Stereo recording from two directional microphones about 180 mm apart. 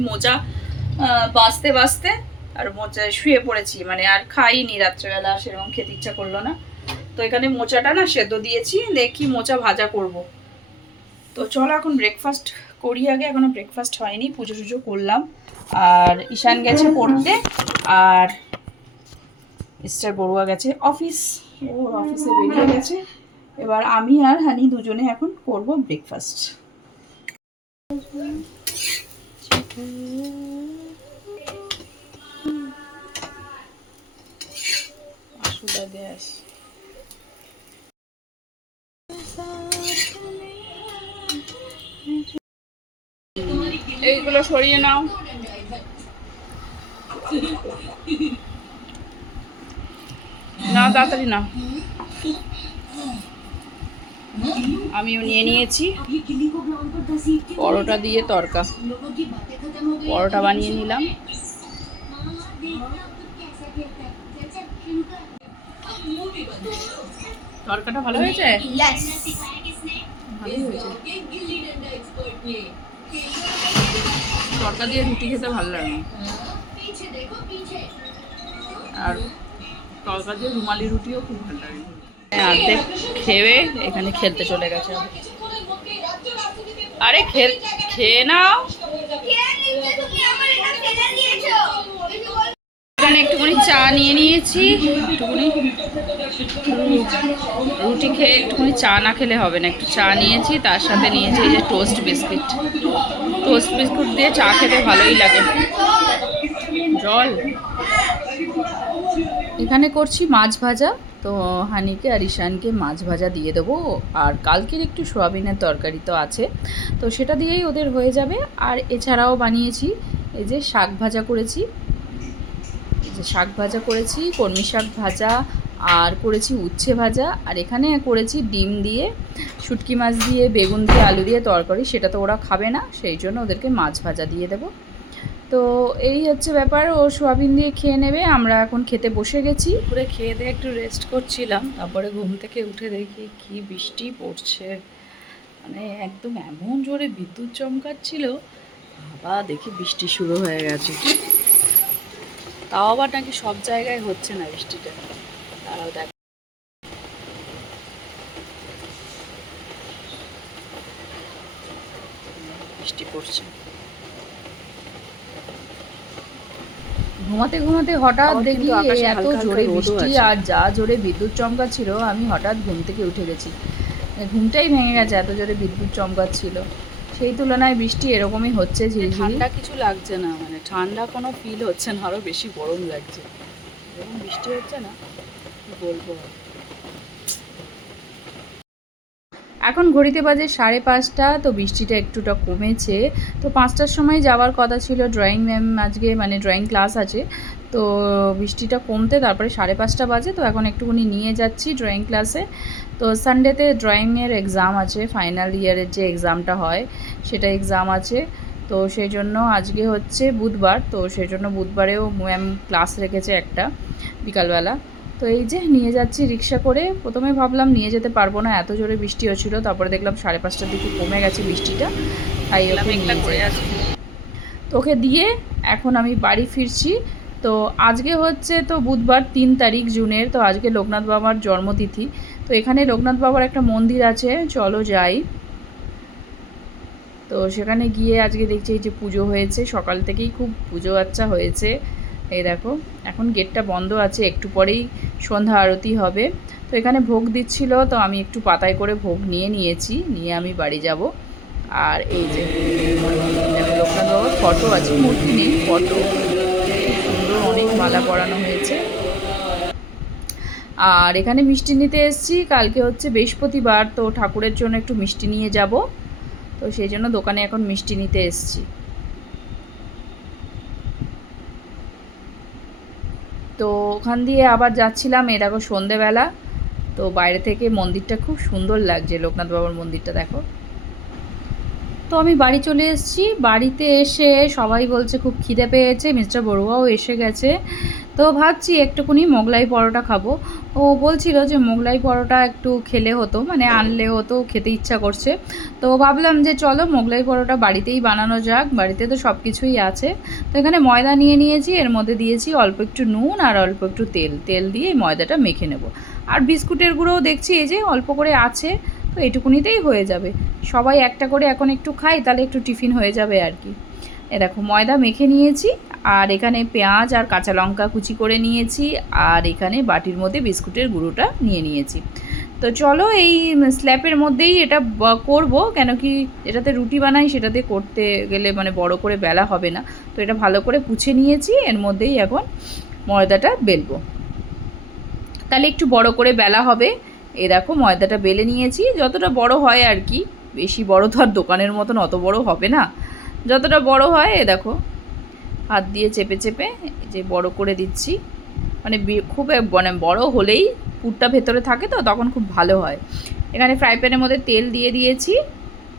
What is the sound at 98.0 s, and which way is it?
A woman's voice, 10° right (ahead or behind).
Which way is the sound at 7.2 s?
10° right (ahead or behind).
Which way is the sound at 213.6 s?
20° right (ahead or behind).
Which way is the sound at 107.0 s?
15° right (ahead or behind).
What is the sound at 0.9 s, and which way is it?
A woman's voice, centre (ahead or behind).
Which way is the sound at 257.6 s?
15° right (ahead or behind).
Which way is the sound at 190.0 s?
15° right (ahead or behind).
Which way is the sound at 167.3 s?
15° right (ahead or behind).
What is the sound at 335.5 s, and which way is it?
A woman's voice, 15° right (ahead or behind).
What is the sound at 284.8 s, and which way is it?
Speech, 15° right (ahead or behind).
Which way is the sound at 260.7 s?
20° right (ahead or behind).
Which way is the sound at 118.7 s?
25° right (ahead or behind).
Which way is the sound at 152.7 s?
Centre (ahead or behind).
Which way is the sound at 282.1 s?
15° right (ahead or behind).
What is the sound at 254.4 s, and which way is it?
A woman's voice, 15° right (ahead or behind).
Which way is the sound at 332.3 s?
10° right (ahead or behind).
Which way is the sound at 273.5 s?
15° right (ahead or behind).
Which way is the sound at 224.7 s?
20° right (ahead or behind).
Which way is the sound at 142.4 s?
5° left (ahead or behind).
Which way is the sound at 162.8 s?
5° right (ahead or behind).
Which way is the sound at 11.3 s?
Centre (ahead or behind).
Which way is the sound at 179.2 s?
Centre (ahead or behind).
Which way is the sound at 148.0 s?
Centre (ahead or behind).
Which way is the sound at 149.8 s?
10° left (ahead or behind).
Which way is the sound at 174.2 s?
20° right (ahead or behind).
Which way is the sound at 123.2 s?
20° right (ahead or behind).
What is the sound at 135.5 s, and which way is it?
A woman's voice, 20° right (ahead or behind).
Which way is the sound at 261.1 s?
20° right (ahead or behind).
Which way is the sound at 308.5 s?
15° right (ahead or behind).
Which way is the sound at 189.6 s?
20° right (ahead or behind).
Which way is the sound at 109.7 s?
25° right (ahead or behind).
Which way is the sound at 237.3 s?
15° right (ahead or behind).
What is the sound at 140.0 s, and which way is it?
Speech, centre (ahead or behind).